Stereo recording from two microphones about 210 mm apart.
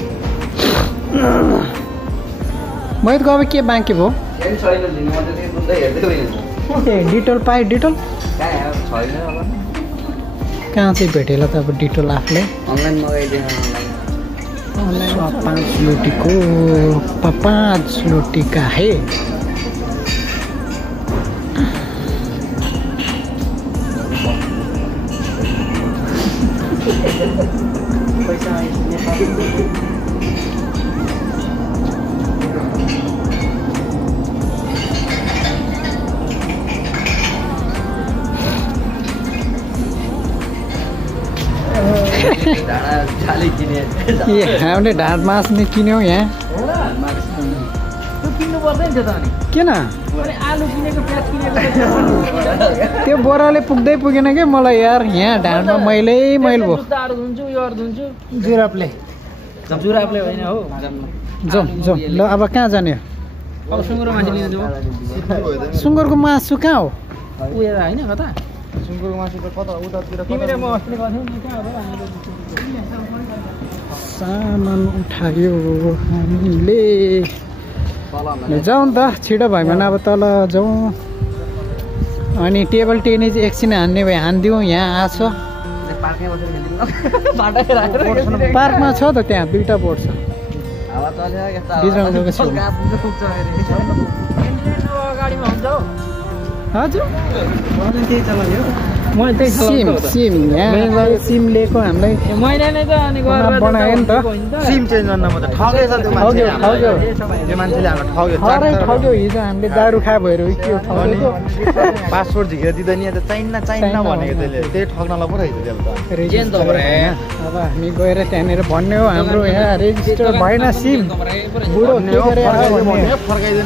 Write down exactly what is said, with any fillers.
मैत गयो के बाँकी भयो डिटोल पाए डिटोल कहाँ चाहिँ भेटेला त अब डिटोल आफूले अनलाइन मगाइदिएन अनलाइन पाँच लोटीको पाँच लोटी का है हामीले ढाड मास्ने किन्यौ यहाँ किन त्यो बोराले पुग्दै पुगेन क्या मलाई यार यहाँ ढाडमा मैले मैल भयो जुरापले जुरापले होइन हो जाउँ जाउँ ल अब कहाँ जाने सुँगुरको मासु कहाँ हो होइन कता सुँगुरको मासु त कता उतातिर तिमीले म अस्ति गथ्यौ नि कहाँ हो सामान उठायो हामीले जाउँ त छिटो भयो भने अब तल जाउँ अनि टेबल टेनिस एकछिन हान्ने भए हानिदिउँ यहाँ आछ पार्कमा छ त त्यहाँ दुईवटा बोर्ड छ हजुर सिम सिम यहाँ सिम लिएको हामीलाई मैले नै त अनि गरेर बनायो नि त सिम चेन्ज गर्न म त ठगेछ त्यो मान्छे ठग्यो त्यो मान्छेले हाम्रो ठग्यो ठग्यो ठग्यो हिजो हामीले दारु खा भएर के ठग्यो पासपोर्ट झिकेर दिदैन नि त चाहिन्न चाहिन्न भनेको त्यसले त्यही ठग्नला पो रहेछ त्यसले त चेन्ज भयो अब हामी गएर त्यहाँनिर भन्ने हो हाम्रो यहाँ रेजिस्टर भएन सिम बुढो के गरे फर्काइदिनु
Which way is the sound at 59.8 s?
10° left (ahead or behind).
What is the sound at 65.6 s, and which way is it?
Speech, centre (ahead or behind).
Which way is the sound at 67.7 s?
65° right (ahead or behind).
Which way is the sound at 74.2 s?
10° left (ahead or behind).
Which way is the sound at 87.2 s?
30° left (ahead or behind).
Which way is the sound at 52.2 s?
Centre (ahead or behind).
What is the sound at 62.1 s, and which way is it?
Speech, 5° left (ahead or behind).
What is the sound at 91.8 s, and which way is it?
Speech, centre (ahead or behind).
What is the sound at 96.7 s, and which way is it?
Speech, 5° right (ahead or behind).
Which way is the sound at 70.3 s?
Centre (ahead or behind).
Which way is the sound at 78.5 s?
10° left (ahead or behind).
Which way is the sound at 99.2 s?
10° right (ahead or behind).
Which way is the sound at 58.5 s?
15° right (ahead or behind).